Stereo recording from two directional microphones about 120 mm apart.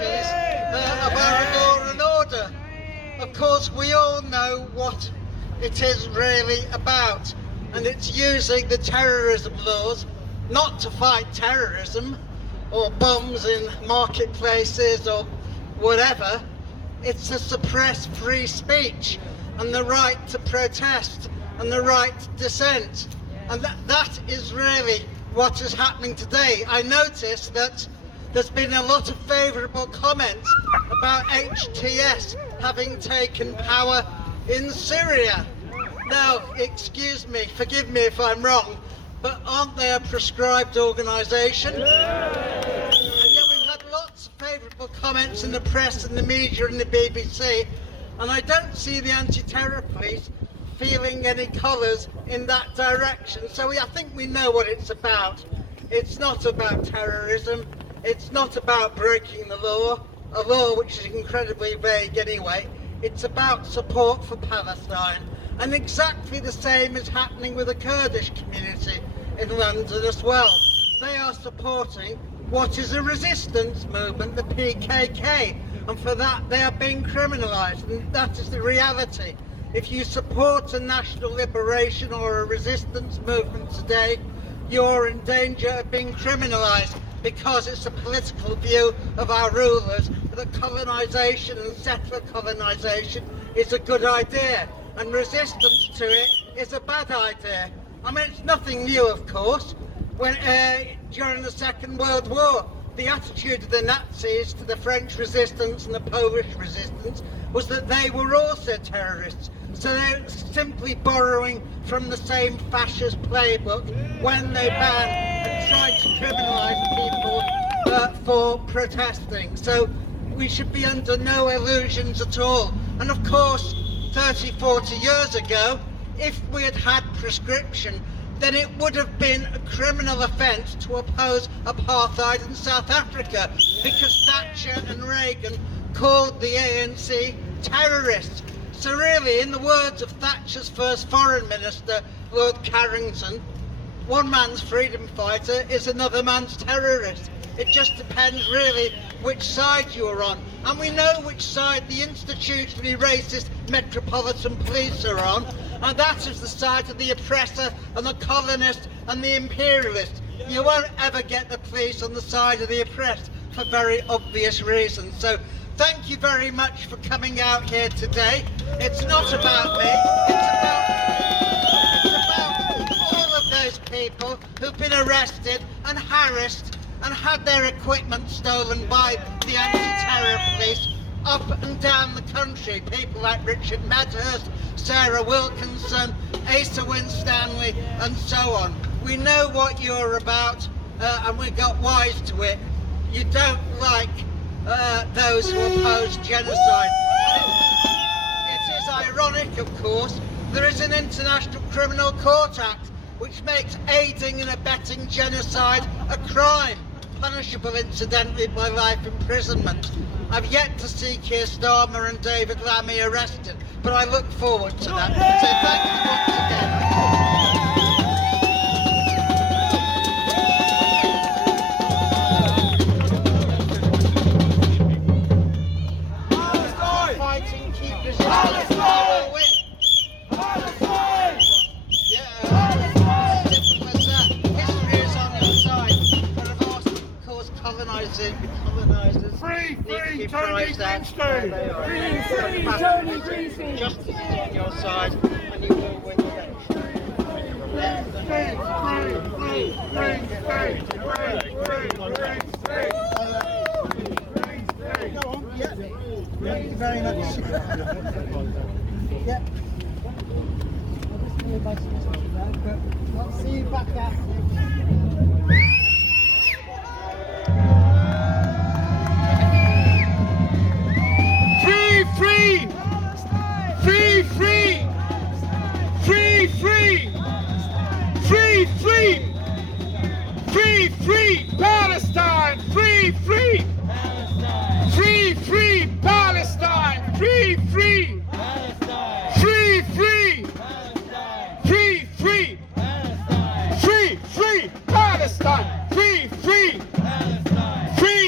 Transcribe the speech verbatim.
uh, of our law and order. Of course, we all know what it is really about, and it's using the terrorism laws not to fight terrorism or bombs in marketplaces or whatever. It's to suppress free speech and the right to protest and the right to dissent. And that, that is really what is happening today. I noticed that there's been a lot of favourable comments about H T S having taken power in Syria. Now, excuse me, forgive me if I'm wrong, but aren't they a proscribed organisation? Yeah. And yet we've had lots of favourable comments in the press and the media and the B B C, and I don't see the anti-terror police feeling any colours in that direction. So we, I think we know what it's about. It's not about terrorism. It's not about breaking the law, a law which is incredibly vague anyway. It's about support for Palestine. And exactly the same is happening with the Kurdish community in London as well. They are supporting what is a resistance movement, the P K K. And for that they are being criminalised. And that is the reality. If you support a national liberation or a resistance movement today, you're in danger of being criminalised because it's a political view of our rulers that colonisation and settler colonisation is a good idea and resistance to it is a bad idea. I mean, it's nothing new, of course. When uh, during the Second World War, the attitude of the Nazis to the French resistance and the Polish resistance was that they were also terrorists. So they're simply borrowing from the same fascist playbook when they banned and tried to criminalise people uh, for protesting. So we should be under no illusions at all. And of course, thirty, forty years ago, if we had had prescription, then it would have been a criminal offence to oppose apartheid in South Africa, because Thatcher and Reagan called the A N C terrorists. So really, in the words of Thatcher's first foreign minister, Lord Carrington, one man's freedom fighter is another man's terrorist. It just depends really which side you're on. And we know which side the institutionally racist Metropolitan Police are on, and that is the side of the oppressor and the colonist and the imperialist. You won't ever get the police on the side of the oppressed for very obvious reasons. So thank you very much for coming out here today. It's not about me, it's about, it's about all of those people who've been arrested and harassed and had their equipment stolen by the anti-terror police up and down the country. People like Richard Medhurst, Sarah Wilkinson, Asa Winstanley, and so on. We know what you're about, uh, and we got wise to it. You don't like uh, those who oppose genocide. It is ironic, of course, there is an International Criminal Court Act which makes aiding and abetting genocide a crime, punishable incidentally by life imprisonment. I've yet to see Keir Starmer and David Lammy arrested, but I look forward to that. So thank you once again. Fighting, keep resisting, Palestine! Will win. Palestine! Yeah, uh, it's as simple as that. History is on your side, but of course colonisers, colonisers free, free, Tony Greenstein! Free, free, Tony Greenstein! Justice is on your side, and you will win the election. Free, free, free, free, free, free, free, free, free. Go on, yeah. Thank you very much. Yeah. I'll see you back after. Free, free, free, free, free, free, free, free, free, free, Palestine, free, free, free, free, Palestine, free, free, free, free, free, free, free, free, Palestine, free, free.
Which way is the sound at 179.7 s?
Centre (ahead or behind).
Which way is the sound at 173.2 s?
25° left (ahead or behind).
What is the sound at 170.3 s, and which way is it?
Speech, 10° left (ahead or behind).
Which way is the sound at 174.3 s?
30° left (ahead or behind).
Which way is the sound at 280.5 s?
65° left (ahead or behind).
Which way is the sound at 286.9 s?
85° left.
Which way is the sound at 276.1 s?
65° left (ahead or behind).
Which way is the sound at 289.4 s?
90° left.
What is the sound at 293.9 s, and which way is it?
Music, 35° left (ahead or behind).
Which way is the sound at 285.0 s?
65° left (ahead or behind).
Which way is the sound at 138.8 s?
25° left (ahead or behind).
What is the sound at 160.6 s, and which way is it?
Speech, 30° left (ahead or behind).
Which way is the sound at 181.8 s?
30° left (ahead or behind).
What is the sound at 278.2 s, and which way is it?
Music, 75° left (ahead or behind).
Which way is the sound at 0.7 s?
30° left (ahead or behind).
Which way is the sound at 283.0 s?
70° left (ahead or behind).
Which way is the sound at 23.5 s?
30° left (ahead or behind).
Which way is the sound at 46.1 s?
30° left (ahead or behind).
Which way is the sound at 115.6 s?
25° left (ahead or behind).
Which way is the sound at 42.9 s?
25° left (ahead or behind).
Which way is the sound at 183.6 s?
30° left (ahead or behind).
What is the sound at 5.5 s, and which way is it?
Speech, 30° left (ahead or behind).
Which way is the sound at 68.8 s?
30° left (ahead or behind).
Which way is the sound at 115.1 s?
Centre (ahead or behind).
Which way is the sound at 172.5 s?
5° left (ahead or behind).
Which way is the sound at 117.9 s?
25° left (ahead or behind).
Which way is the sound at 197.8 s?
Centre (ahead or behind).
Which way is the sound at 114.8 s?
25° left (ahead or behind).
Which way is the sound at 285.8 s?
90° left.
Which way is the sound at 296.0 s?
35° left (ahead or behind).